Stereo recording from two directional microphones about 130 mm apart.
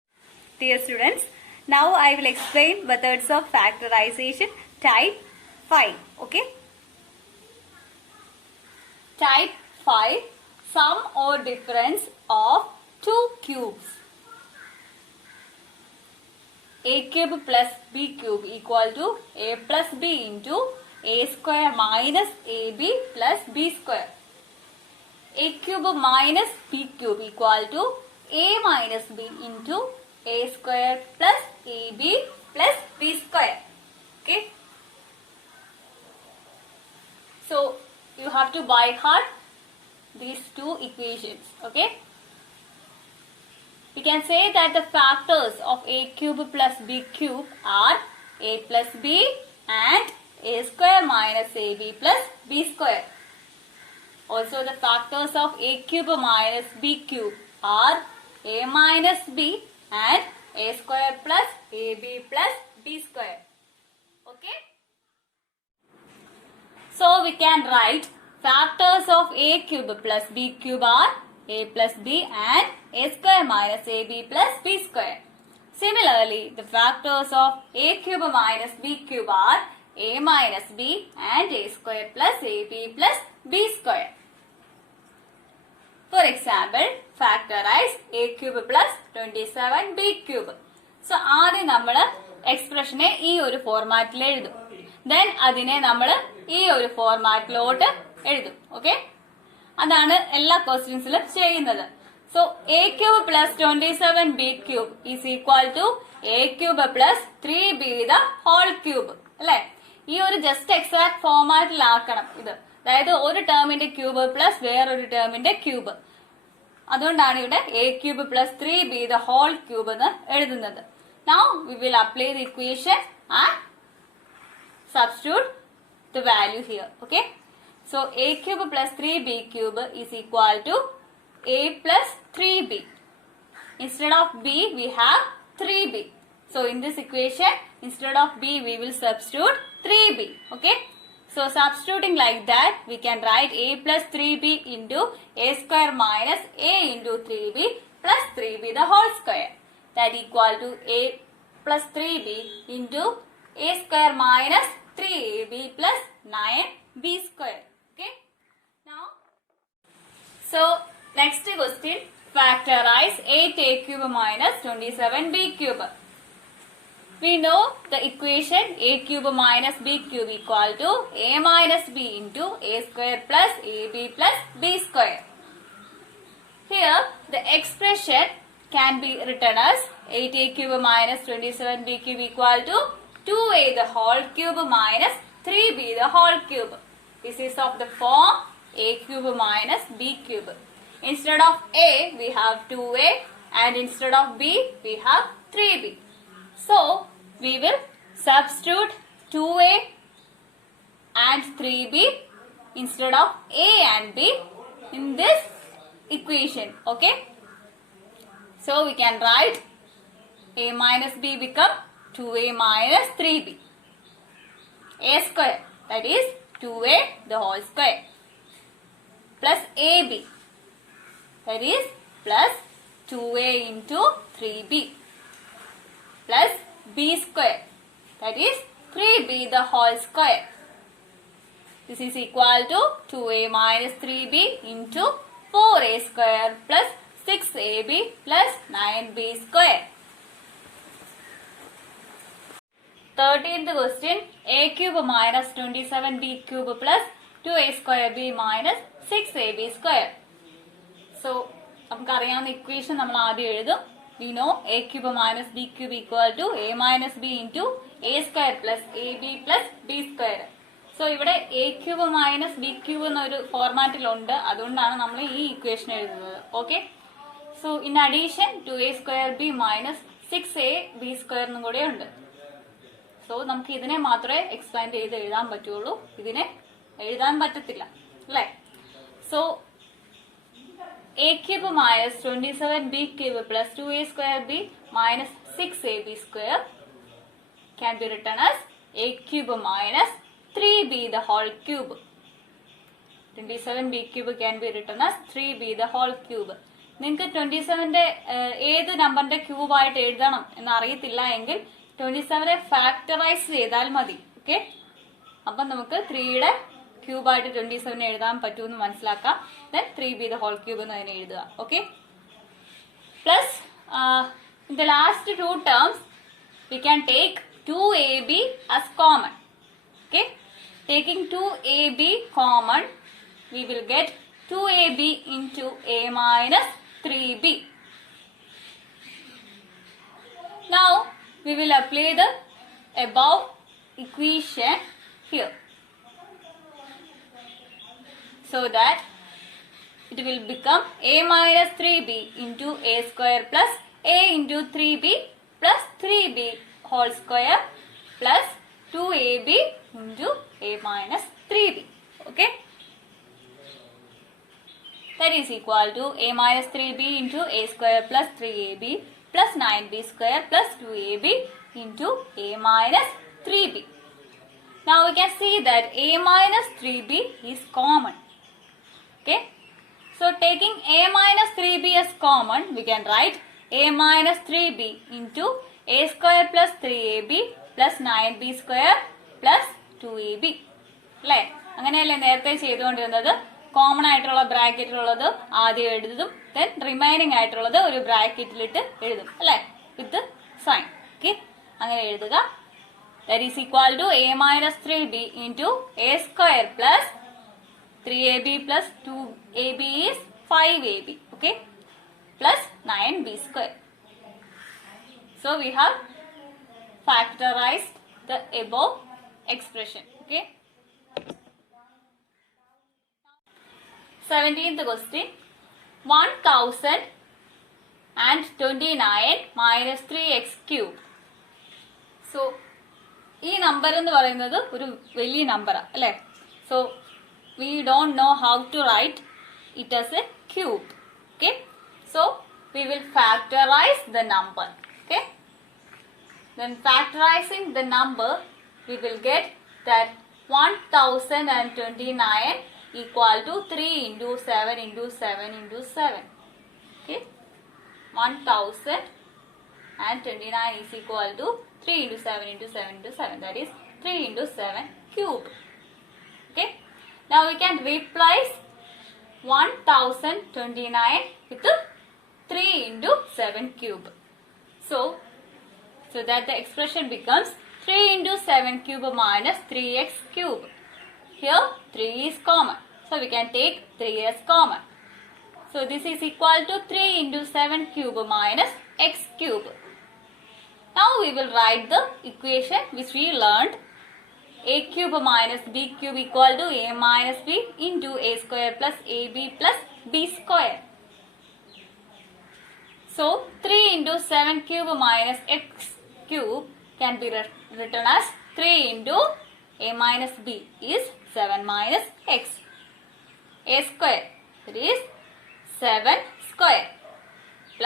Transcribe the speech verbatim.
Dear students, now I will explain methods of factorization type five. Okay. Type five, sum or difference of two cubes. A cube plus B cube equal to A plus B into A square minus A B plus B square. A cube minus B cube equal to A minus B into A square plus A B plus B square. Okay. So you have to by heart these two equations. Okay. We can say that the factors of A cube plus B cube are A plus B and A square minus A B plus B square. Also the factors of A cube minus B cube are A minus B and A square plus A B plus B square. Okay. So we can write factors of A cube plus B cube are A plus B and A square minus A B plus B square. Similarly, the factors of A cube minus B cube are A minus B and A square plus A B plus B square. For example, factorize A cube plus twenty-seven B cube. So, ആദ്യം നമ്മൾ എക്സ്പ്രഷനെ ഈ ഒരു ഫോർമാറ്റിൽ എഴുതും. Then അതിനെ നമ്മൾ ഈ ഒരു ഫോർമാറ്റിലോട്ട് എഴുതും. ഓക്കെ, അതാണ് എല്ലാ ക്വസ്റ്റ്യൻസിലും ചെയ്യുന്നത്. So, A cube plus twenty-seven B cube is equal to A cube plus three B the whole cube. അല്ലെ, ഈ ഒരു ജസ്റ്റ് എക്സാക്ട് ഫോർമാറ്റിലാക്കണം ഇത്. അതായത് ഒരു ടേമിന്റെ ക്യൂബ് പ്ലസ് വേറൊരു ടേമിന്റെ ക്യൂബ്. അതുകൊണ്ടാണ് ഇവിടെ A cube plus three B the whole cube എന്ന് എഴുതുന്നത്. Now we will apply the equation and substitute the value here. Okay. So A cube plus three B cube is equal to A plus three B. Instead of B we have three B. So in this equation instead of B we will substitute three B. Okay. So substituting like that we can write A plus three B into A square minus A into three B plus three B the whole square. That equal to A plus three B into A square minus three A B plus nine B square. Okay. Now, so next question, factorize eight A cube minus twenty-seven B cube. We know the equation A cube minus B cube equal to A minus B into A square plus A B plus B square. Here the expression can be written as eight A cube minus twenty-seven B cube equal to two A the whole cube minus three B the whole cube. This is of the form A cube minus B cube. Instead of A we have two A and instead of B we have three B. So we will substitute two A and three B instead of A and B in this equation. Okay. So we can write A minus B become two A minus three B. A square, that is two A the whole square, plus A B, that is plus two A into three B, plus B square, that is three B the whole square. This is equal to two A minus three B into four A square plus six A B plus nine B square. thirteenth question, A cube minus twenty-seven B cube plus two A square B minus six A B square. So, നമുക്ക് അറിയാവുന്ന equation നമ്മൾ ആദ്യം എഴുതും. You know A cube minus B cube equal to A minus B into A square plus A B plus B square. So ഇവിടെ A cube minus B cube എന്നൊരു ഫോർമാറ്റിലുണ്ട്, അതുകൊണ്ടാണ് നമ്മൾ ഈ ഇക്വേഷൻ എഴുതുന്നത്. Okay, so in addition to A square B minus six A B square എന്നും കൂടെ ഉണ്ട്. So നമുക്ക് ഇതിനെ മാത്രമേ എക്സ്പാൻഡ് ചെയ്ത് എഴുതാൻ പറ്റുള്ളൂ, ഇതിനെ എഴുതാൻ പറ്റത്തില്ല അല്ലെ. So A cube minus twenty seven B cube plus two A square B minus six A B square can be written as a cube minus three b the whole cube. twenty-seven b cube can be written as three b the whole cube. നിങ്ങൾക്ക് twenty-seven ഏത് നമ്പറിന്റെ cube ആയിട്ട് എഴുതണം എന്ന് അറിയത്തില്ല എങ്കിൽ twenty-seven factorise ചെയ്താൽ മതി. ഓക്കെ, അപ്പം നമുക്ക് ത്രീയുടെ ക്യൂബായിട്ട് twenty-seven എഴുതാൻ പറ്റുമെന്ന് മനസ്സിലാക്കാം. Then three B the whole cube എന്ന് അതിനെ എഴുതുക. Okay, plus in the last two terms we can take two a b as common. Okay, taking two a b common, we will get two a b into a minus three b. Now we will apply the above equation here, so that it will become a minus three b into a square plus a into three b plus three b whole square plus two a b into a minus three b. Okay, that is equal to a minus three b into a square plus three a b plus nine b square plus two a b into a minus three b. Now we can see that a minus three b is common. Okay, so taking a minus three b as common, we can write a minus three b into a square plus three a b plus nine b square plus two a b. അല്ലേ, അങ്ങനെയല്ലേ നേരത്തെ ചെയ്തുകൊണ്ടിരുന്നത്. Common ആയിട്ടുള്ള ബ്രാക്കറ്റിലുള്ളത് ആദ്യം എഴുതും, then remaining ആയിട്ടുള്ളത് ഒരു ബ്രാക്കറ്റിലിട്ട് എഴുതും അല്ലെ, വിത്ത് സൈൻ. ഓക്കെ, അങ്ങനെ എഴുതുക. That is equal to A minus three B into A square plus three A B plus two A B is five A B. Okay, plus nine B square. So we have factorized the above expression. Okay. seventeenth question. one thousand twenty-nine minus three x cube. So ഈ number എന്ന് പറയുന്നത് ഒരു വലിയ നമ്പറാ അല്ലേ. So we don't know how to write it as a cube. Okay. So we will factorize the number. Okay, then factorizing the number, we will get that one thousand twenty-nine equal to three into seven into seven into seven. Okay, one thousand twenty-nine is equal to three into seven into seven into seven, that is three into seven cube. Okay, now we can replace one thousand twenty-nine with three into seven cube. So, so that the expression becomes three into seven cube minus three x cube. Here three is common, so we can take three as common. So this is equal to three into seven cube minus x cube. Now we will write the equation which we learned. A cube minus b cube equal to a minus b into a square plus ab plus b square. So three into seven cube minus x cube can be written as three into a minus b is seven minus x. A square, it is seven square.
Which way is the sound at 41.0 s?
40° right (ahead or behind).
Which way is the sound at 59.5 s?
35° right (ahead or behind).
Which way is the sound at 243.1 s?
40° right (ahead or behind).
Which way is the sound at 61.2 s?
30° right (ahead or behind).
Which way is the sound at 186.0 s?
25° right (ahead or behind).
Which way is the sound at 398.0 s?
40° right (ahead or behind).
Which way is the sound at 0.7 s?
60° right (ahead or behind).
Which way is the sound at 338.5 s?
40° right (ahead or behind).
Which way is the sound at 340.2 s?
40° right (ahead or behind).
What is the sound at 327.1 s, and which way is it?
A woman's voice, 25° left (ahead or behind).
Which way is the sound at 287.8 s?
35° right (ahead or behind).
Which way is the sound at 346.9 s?
35° right (ahead or behind).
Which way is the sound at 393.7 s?
45° right (ahead or behind).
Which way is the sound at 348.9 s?
35° right (ahead or behind).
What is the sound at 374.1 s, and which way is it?
A woman's voice, 40° right (ahead or behind).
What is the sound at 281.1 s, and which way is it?
A woman's voice, 45° right (ahead or behind).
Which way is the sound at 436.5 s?
35° right (ahead or behind).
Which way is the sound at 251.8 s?
35° right (ahead or behind).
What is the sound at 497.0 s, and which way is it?
A woman's voice, 40° right (ahead or behind).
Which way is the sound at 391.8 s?
35° right (ahead or behind).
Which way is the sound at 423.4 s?
35° right (ahead or behind).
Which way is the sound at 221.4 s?
40° right (ahead or behind).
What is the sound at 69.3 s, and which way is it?
A woman's voice, 40° right (ahead or behind).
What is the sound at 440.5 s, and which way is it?
A woman's voice, 35° right (ahead or behind).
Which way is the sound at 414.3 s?
35° right (ahead or behind).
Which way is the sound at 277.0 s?
35° right (ahead or behind).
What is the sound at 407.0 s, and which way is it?
A woman's voice, 45° right (ahead or behind).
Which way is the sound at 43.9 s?
35° right (ahead or behind).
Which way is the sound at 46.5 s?
40° right (ahead or behind).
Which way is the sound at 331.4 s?
40° right (ahead or behind).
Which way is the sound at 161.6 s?
25° right (ahead or behind).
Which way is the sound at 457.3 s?
35° right (ahead or behind).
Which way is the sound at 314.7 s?
35° right (ahead or behind).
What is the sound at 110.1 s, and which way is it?
A woman's voice, 40° right (ahead or behind).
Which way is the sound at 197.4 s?
40° right (ahead or behind).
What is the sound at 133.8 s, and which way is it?
A woman's voice, 35° right (ahead or behind).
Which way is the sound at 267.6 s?
40° right (ahead or behind).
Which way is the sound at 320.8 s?
40° right (ahead or behind).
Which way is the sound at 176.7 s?
30° right (ahead or behind).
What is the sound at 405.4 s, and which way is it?
A woman's voice, 40° right (ahead or behind).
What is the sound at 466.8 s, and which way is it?
A woman's voice, 45° right (ahead or behind).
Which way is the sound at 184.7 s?
30° right (ahead or behind).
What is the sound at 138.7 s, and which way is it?
A woman's voice, 40° right (ahead or behind).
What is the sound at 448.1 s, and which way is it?
A woman's voice, 30° right (ahead or behind).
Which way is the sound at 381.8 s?
35° right (ahead or behind).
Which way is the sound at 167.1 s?
40° right (ahead or behind).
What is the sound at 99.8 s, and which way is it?
A woman's voice, 40° right (ahead or behind).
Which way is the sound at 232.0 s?
40° right (ahead or behind).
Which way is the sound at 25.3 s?
30° right (ahead or behind).